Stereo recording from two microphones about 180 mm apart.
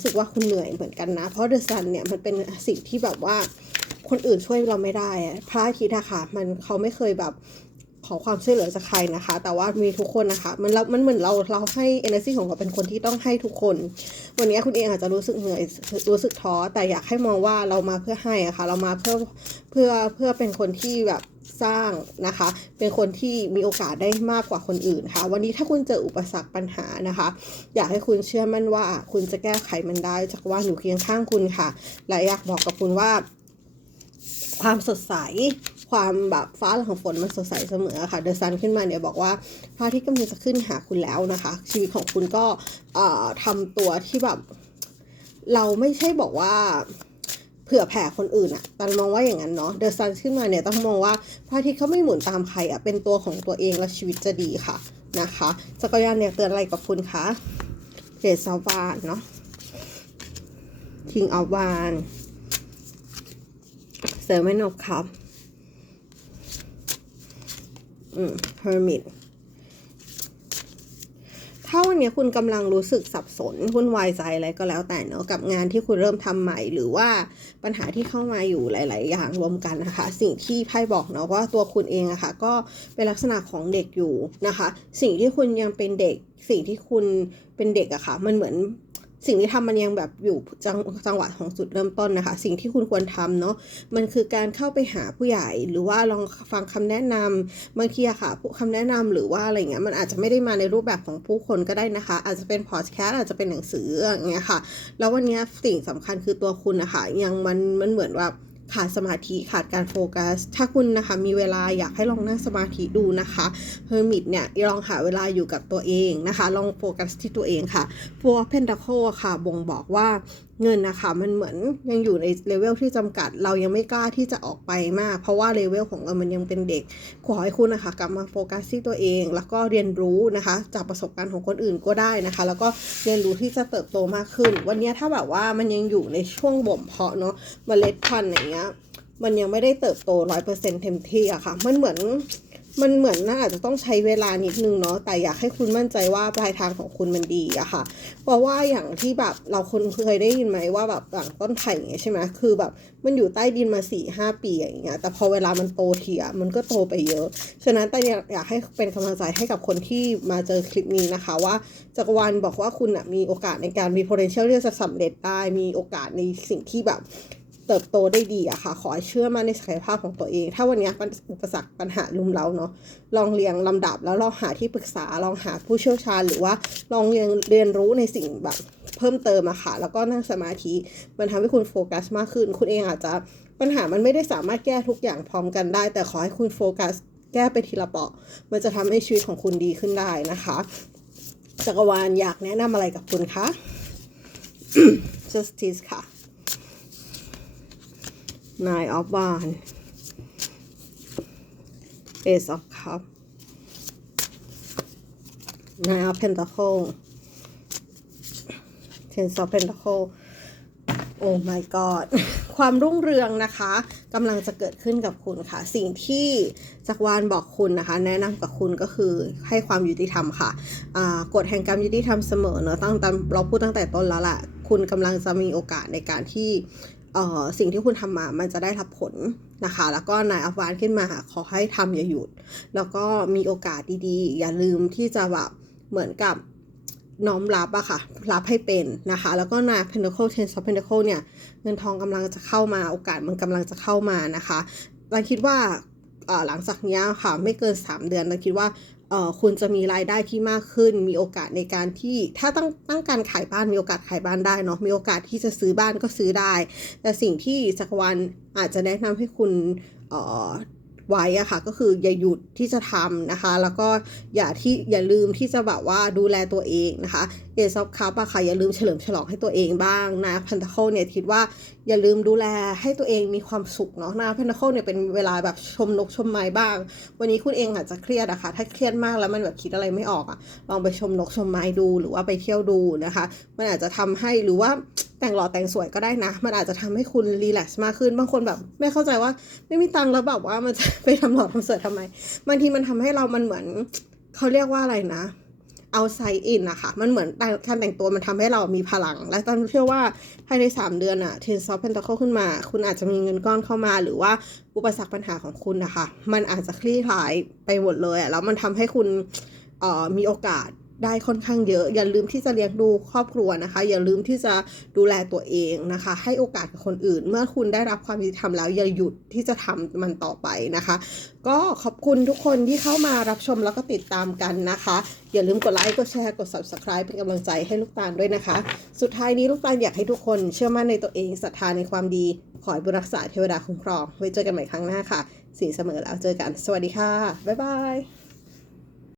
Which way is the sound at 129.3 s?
20° right (ahead or behind).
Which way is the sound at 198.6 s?
5° right (ahead or behind).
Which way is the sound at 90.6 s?
20° right (ahead or behind).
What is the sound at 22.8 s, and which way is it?
Speech, 20° right (ahead or behind).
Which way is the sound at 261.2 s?
25° right (ahead or behind).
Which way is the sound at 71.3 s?
10° right (ahead or behind).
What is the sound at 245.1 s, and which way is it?
A woman's voice, 25° right (ahead or behind).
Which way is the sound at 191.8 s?
15° right (ahead or behind).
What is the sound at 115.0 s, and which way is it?
Speech, 25° right (ahead or behind).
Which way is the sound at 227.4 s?
20° right (ahead or behind).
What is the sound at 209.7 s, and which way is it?
A woman's voice, 10° right (ahead or behind).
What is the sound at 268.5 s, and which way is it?
A woman's voice, 25° right (ahead or behind).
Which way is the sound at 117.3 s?
35° right (ahead or behind).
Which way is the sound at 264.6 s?
25° right (ahead or behind).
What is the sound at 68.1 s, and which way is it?
Speech, 15° right (ahead or behind).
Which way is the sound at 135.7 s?
10° right (ahead or behind).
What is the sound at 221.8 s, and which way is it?
Speech, 15° right (ahead or behind).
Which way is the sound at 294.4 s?
15° right (ahead or behind).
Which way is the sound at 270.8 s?
10° right (ahead or behind).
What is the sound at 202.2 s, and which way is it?
Speech, 5° right (ahead or behind).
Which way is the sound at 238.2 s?
20° right (ahead or behind).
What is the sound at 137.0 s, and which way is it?
Speech, 25° right (ahead or behind).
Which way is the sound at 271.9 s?
25° right (ahead or behind).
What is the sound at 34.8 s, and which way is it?
Speech, 15° right (ahead or behind).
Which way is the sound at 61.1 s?
20° right (ahead or behind).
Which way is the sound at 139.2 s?
15° right (ahead or behind).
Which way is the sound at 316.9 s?
25° right (ahead or behind).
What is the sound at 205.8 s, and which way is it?
A woman's voice, 15° right (ahead or behind).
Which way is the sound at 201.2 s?
10° right (ahead or behind).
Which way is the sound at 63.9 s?
10° right (ahead or behind).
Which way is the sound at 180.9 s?
15° right (ahead or behind).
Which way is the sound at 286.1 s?
15° right (ahead or behind).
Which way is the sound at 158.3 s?
15° right (ahead or behind).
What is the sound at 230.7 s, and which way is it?
A woman's voice, 25° right (ahead or behind).